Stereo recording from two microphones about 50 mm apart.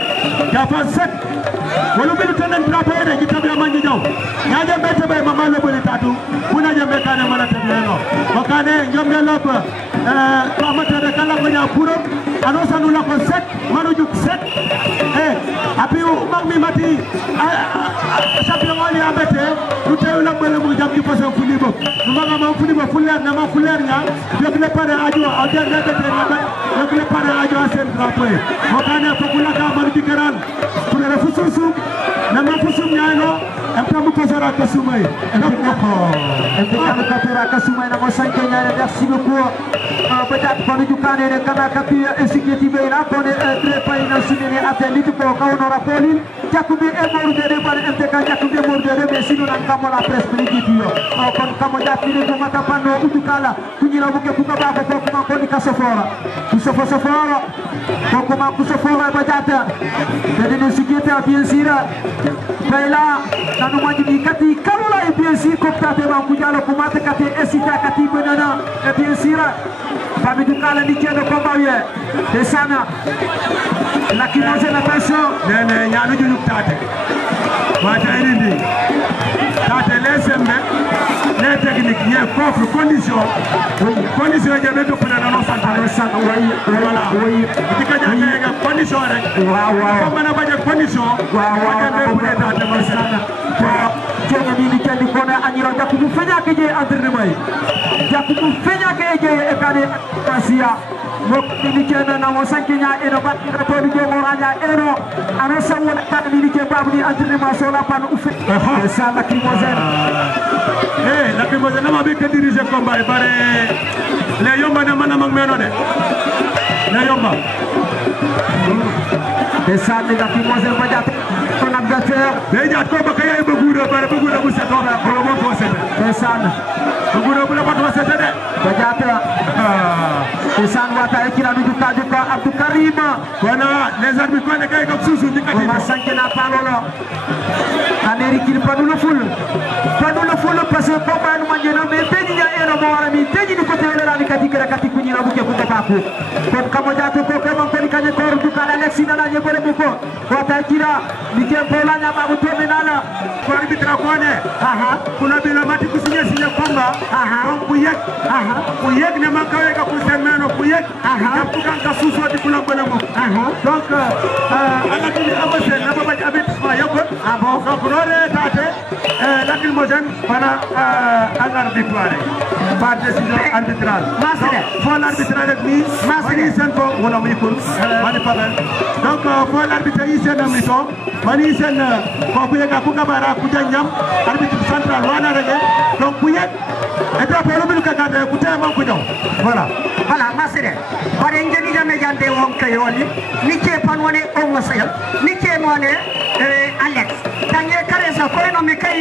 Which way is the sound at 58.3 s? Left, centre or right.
Left.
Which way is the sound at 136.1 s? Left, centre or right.
Left.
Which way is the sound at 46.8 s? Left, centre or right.
Centre.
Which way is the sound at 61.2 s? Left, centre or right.
Centre.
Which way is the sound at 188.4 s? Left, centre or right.
Left.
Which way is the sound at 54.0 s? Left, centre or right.
Centre.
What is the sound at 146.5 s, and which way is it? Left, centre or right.
A man's voice, left.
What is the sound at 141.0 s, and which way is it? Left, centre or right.
A man's voice, left.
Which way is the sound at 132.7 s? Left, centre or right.
Centre.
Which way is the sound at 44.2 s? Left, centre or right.
Centre.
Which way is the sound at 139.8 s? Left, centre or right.
Centre.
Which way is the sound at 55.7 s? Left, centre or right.
Left.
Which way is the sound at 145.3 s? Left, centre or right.
Left.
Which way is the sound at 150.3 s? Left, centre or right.
Centre.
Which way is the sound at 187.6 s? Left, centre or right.
Centre.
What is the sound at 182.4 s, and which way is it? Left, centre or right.
A man's voice, centre.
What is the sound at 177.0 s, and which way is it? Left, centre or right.
A man's voice, centre.